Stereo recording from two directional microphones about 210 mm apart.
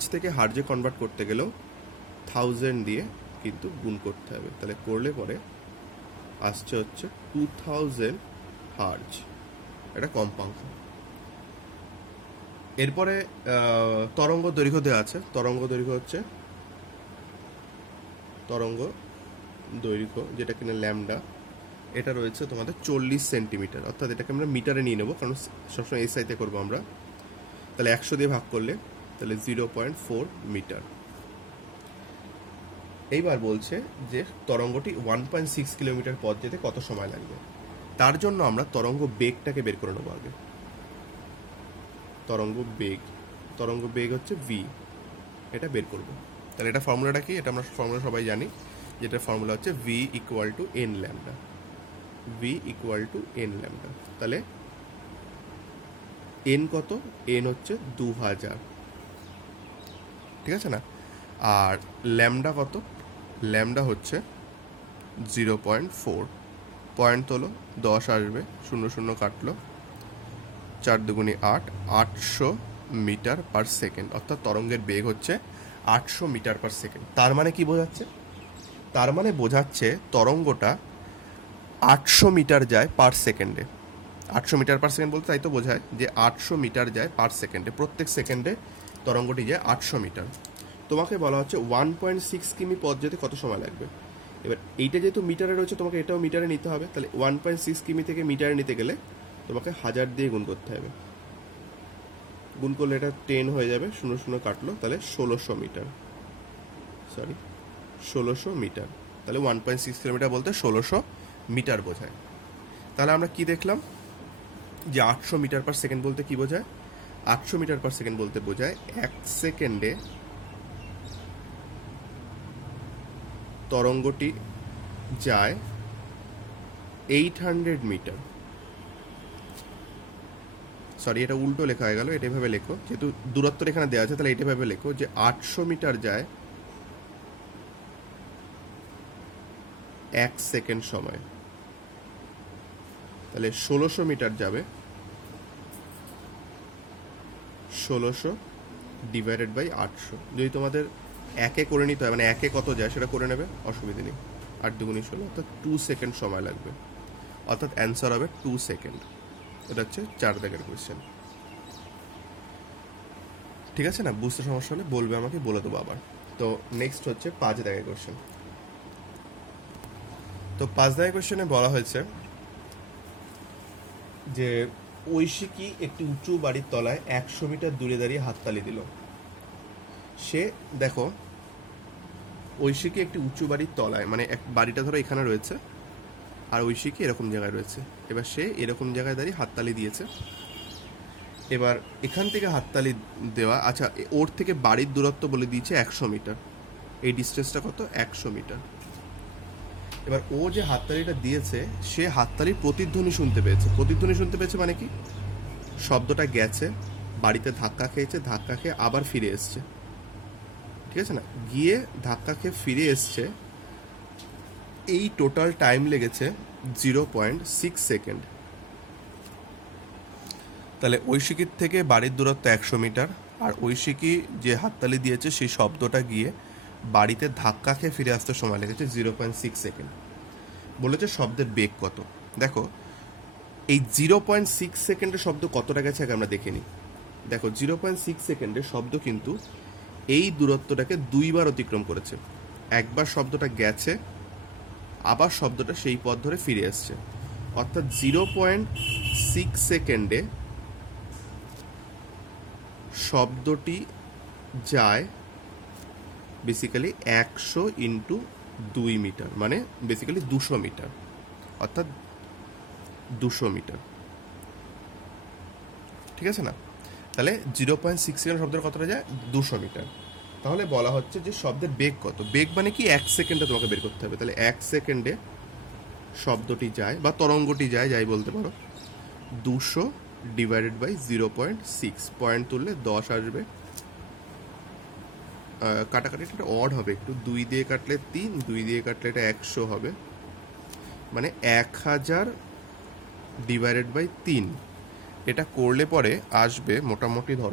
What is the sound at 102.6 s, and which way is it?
Speech, 35° right (ahead or behind).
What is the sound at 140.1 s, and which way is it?
Speech, 40° right (ahead or behind).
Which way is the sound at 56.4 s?
40° right (ahead or behind).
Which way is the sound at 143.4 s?
40° right (ahead or behind).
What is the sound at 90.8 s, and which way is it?
Speech, 35° right (ahead or behind).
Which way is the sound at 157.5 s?
45° right (ahead or behind).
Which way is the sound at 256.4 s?
40° right (ahead or behind).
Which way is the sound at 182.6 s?
50° right (ahead or behind).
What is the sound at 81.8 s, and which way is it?
Speech, 50° right (ahead or behind).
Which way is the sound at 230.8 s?
45° right (ahead or behind).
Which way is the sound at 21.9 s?
50° right (ahead or behind).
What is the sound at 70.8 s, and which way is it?
Speech, 45° right (ahead or behind).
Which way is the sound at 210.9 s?
40° right (ahead or behind).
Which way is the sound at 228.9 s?
45° right (ahead or behind).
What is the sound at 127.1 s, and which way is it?
Speech, 40° right (ahead or behind).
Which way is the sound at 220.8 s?
50° right (ahead or behind).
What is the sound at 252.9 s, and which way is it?
Speech, 45° right (ahead or behind).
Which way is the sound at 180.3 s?
40° right (ahead or behind).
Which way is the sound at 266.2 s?
45° right (ahead or behind).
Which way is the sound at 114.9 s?
45° right (ahead or behind).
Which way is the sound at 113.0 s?
50° right (ahead or behind).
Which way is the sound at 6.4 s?
40° right (ahead or behind).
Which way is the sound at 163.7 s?
45° right (ahead or behind).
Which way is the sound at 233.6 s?
50° right (ahead or behind).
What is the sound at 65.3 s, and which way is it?
Speech, 50° right (ahead or behind).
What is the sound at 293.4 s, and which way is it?
Speech, 45° right (ahead or behind).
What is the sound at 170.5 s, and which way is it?
Speech, 45° right (ahead or behind).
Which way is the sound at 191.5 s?
50° right (ahead or behind).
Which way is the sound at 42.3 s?
35° right (ahead or behind).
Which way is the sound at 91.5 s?
35° right (ahead or behind).